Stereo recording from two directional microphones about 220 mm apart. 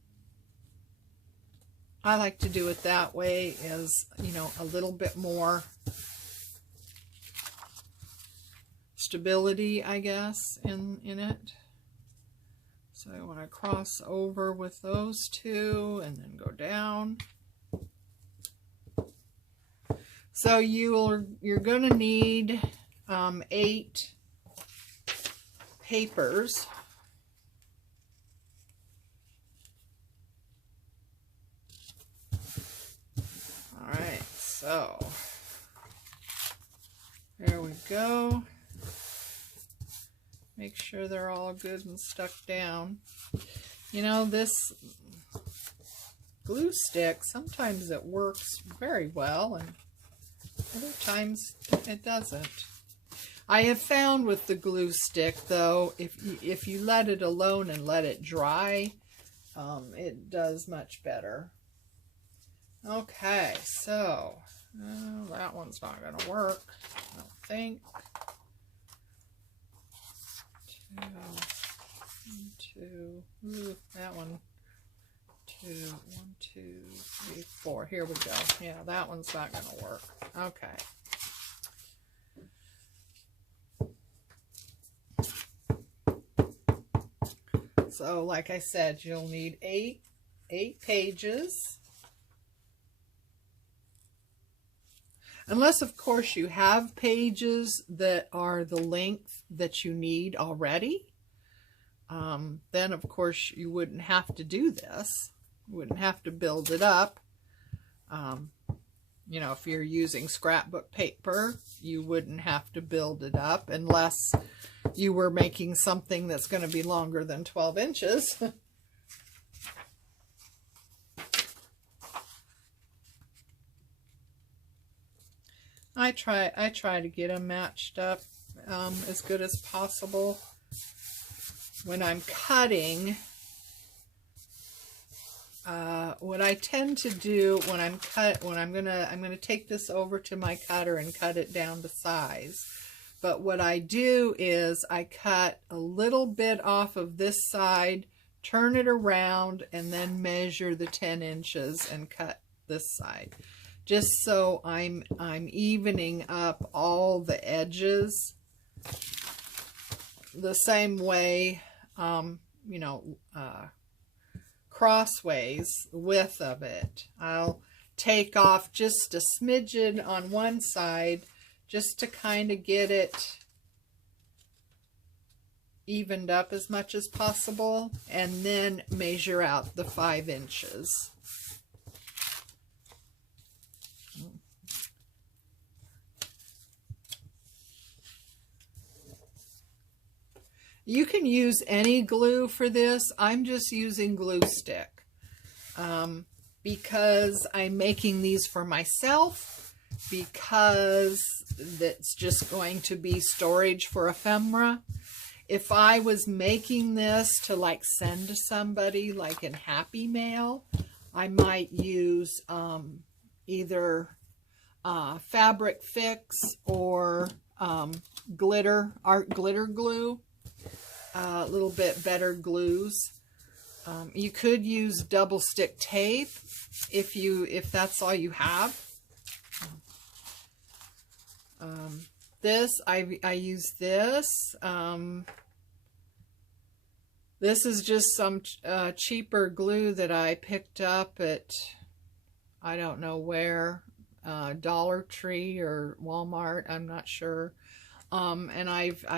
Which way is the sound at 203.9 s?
30° right (ahead or behind).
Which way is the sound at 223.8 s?
35° right (ahead or behind).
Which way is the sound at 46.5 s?
35° right (ahead or behind).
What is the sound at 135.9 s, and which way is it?
Speech, 30° right (ahead or behind).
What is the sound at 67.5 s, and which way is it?
Speech, 35° right (ahead or behind).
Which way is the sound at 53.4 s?
30° right (ahead or behind).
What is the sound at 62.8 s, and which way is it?
Speech, 35° right (ahead or behind).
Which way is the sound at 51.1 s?
35° right (ahead or behind).